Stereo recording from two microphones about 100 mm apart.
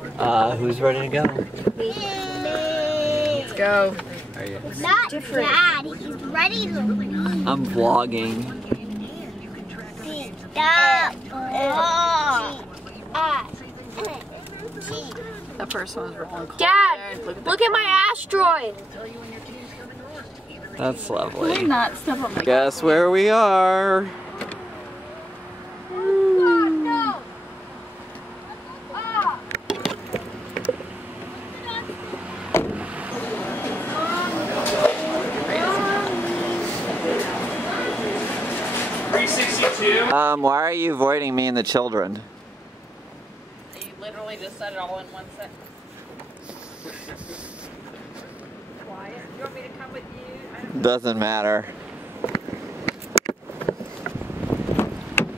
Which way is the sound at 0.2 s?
10° right (ahead or behind).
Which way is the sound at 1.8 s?
5° right (ahead or behind).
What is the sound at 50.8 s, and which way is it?
Speech, 35° right (ahead or behind).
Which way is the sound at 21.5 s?
10° left (ahead or behind).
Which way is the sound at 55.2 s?
20° left (ahead or behind).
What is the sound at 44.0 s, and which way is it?
Speech, centre (ahead or behind).